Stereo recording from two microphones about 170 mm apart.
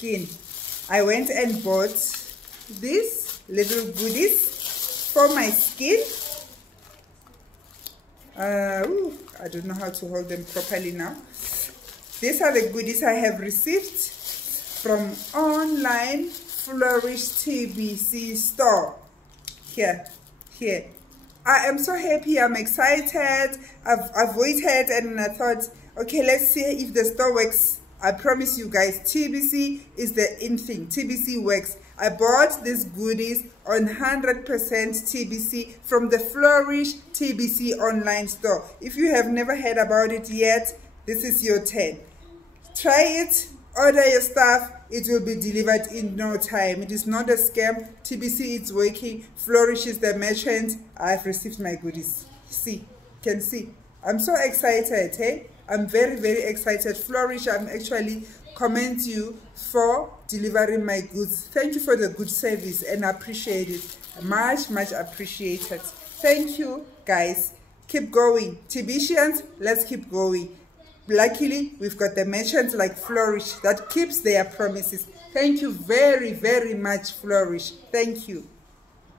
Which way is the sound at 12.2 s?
10° right (ahead or behind).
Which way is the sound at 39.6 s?
10° right (ahead or behind).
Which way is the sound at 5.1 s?
10° right (ahead or behind).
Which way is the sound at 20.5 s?
10° right (ahead or behind).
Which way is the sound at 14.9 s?
10° right (ahead or behind).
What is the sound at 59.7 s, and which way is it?
A woman's voice, 15° right (ahead or behind).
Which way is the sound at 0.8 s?
10° right (ahead or behind).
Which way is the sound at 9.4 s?
Centre (ahead or behind).